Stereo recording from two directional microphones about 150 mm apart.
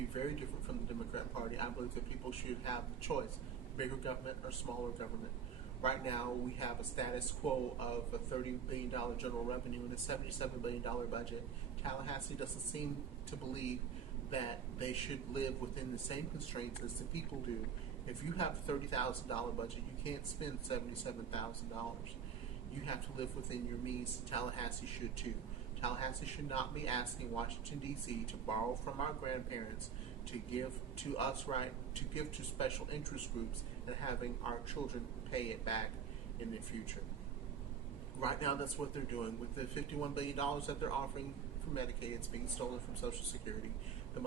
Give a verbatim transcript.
be very different from the Democrat Party. I believe that people should have the choice, bigger government or smaller government. Right now, we have a status quo of a thirty billion dollars general revenue and a seventy-seven billion dollars budget. Tallahassee doesn't seem to believe that they should live within the same constraints as the people do. If you have a thirty thousand dollars budget, you can't spend seventy-seven thousand dollars. You have to live within your means. Tallahassee should too. Tallahassee should not be asking Washington, D C to borrow from our grandparents to give to us, right, to give to special interest groups and having our children pay it back in the future. Right now, that's what they're doing. With the fifty-one billion dollars that they're offering for Medicaid, it's being stolen from Social Security. The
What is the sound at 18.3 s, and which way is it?
Speech, 40° left (ahead or behind).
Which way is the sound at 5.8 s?
40° left (ahead or behind).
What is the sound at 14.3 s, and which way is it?
Speech, 40° left (ahead or behind).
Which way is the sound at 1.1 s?
40° left (ahead or behind).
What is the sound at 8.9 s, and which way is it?
Speech, 35° left (ahead or behind).